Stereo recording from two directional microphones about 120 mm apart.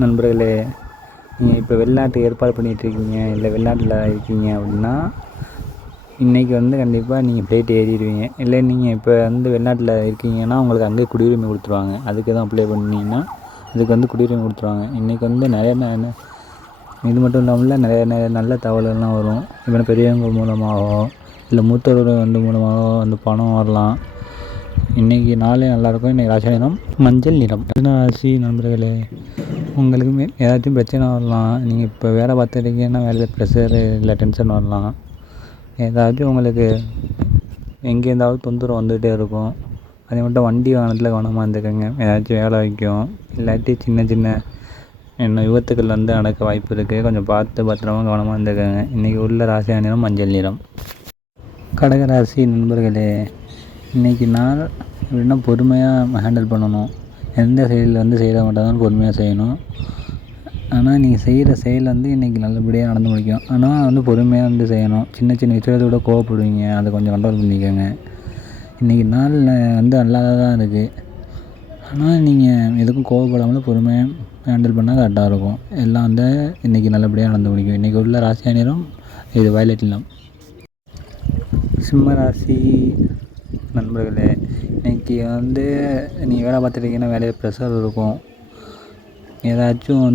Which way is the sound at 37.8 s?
30° left (ahead or behind).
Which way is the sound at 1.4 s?
20° left (ahead or behind).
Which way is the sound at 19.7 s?
15° left (ahead or behind).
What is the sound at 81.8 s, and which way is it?
Speech, 20° left (ahead or behind).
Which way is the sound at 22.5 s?
30° left (ahead or behind).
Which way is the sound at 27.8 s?
50° left (ahead or behind).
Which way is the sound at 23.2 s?
30° left (ahead or behind).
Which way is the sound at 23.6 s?
40° left (ahead or behind).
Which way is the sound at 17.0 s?
25° left (ahead or behind).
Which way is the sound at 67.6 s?
15° left (ahead or behind).